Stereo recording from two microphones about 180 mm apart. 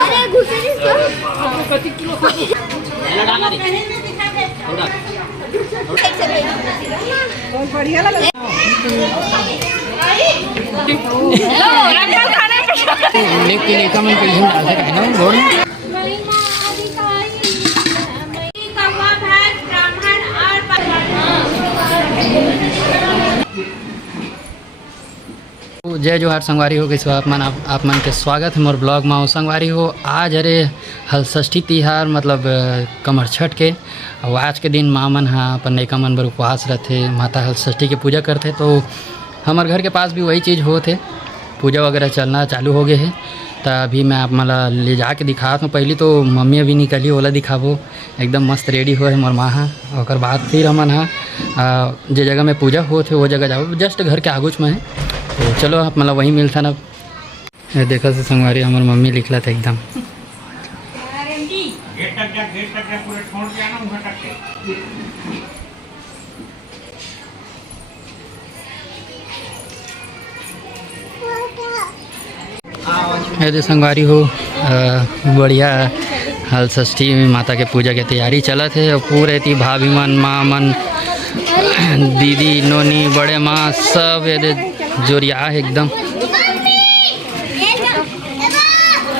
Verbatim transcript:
अरे घुसे इसको आपको कति किलो खाओ ये डालना रे थोड़ा बहुत बढ़िया लगा लो अंकल खाने पे लेक के लिए कमेंट कर डाल सकते हैं ना बोल जय जोहार संगवारी हो कैसे आप मन आप, आप मन के स्वागत है मोर ब्लॉग में संगवारी हो। आज अरे हलषष्ठी तिहार मतलब कमर छठ के और आज के दिन माँ मन हाँ अपन लइका मन बर उपवास रहते, माता हलषष्ठी के पूजा करते। तो हमारे घर के पास भी वही चीज़ होते, पूजा वगैरह चलना चालू हो गए है। तो अभी मैं आप मला ले जा के दिखाता हूँ। पहले तो मम्मी अभी निकली ओला दिखाबो, एकदम मस्त रेडी हो है मोर माँ हाँ। और बाद फिर हमन हाँ जो जगह में पूजा होते वो जगह जाओ, जस्ट घर के आगुच में है। तो चलो आप मतलब वहीं मिलता ना। देखा से संगवारी हमारे मम्मी लिखला था एकदम ऐसे संगवारी हो बढ़िया हलषष्ठी में माता के पूजा के तैयारी चला थे। और पूरे थी भाभी मन माँ मन दीदी नोनी बड़े माँ सब ये जोरिया है एकदम।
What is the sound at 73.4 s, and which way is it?
Music, 10° left (ahead or behind).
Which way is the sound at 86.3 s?
55° left (ahead or behind).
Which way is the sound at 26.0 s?
10° left (ahead or behind).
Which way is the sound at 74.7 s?
5° left (ahead or behind).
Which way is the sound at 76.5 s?
5° left (ahead or behind).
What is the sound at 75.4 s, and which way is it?
Speech, 25° left (ahead or behind).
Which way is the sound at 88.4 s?
60° left (ahead or behind).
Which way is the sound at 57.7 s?
10° left (ahead or behind).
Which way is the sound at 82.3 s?
5° left (ahead or behind).